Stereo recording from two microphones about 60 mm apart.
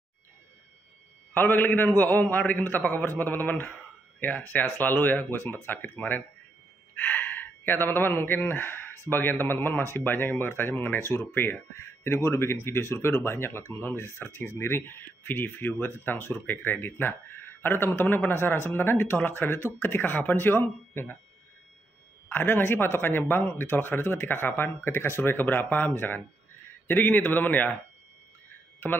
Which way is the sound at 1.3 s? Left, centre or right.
Left.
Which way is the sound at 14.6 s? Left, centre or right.
Left.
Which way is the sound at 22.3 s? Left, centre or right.
Left.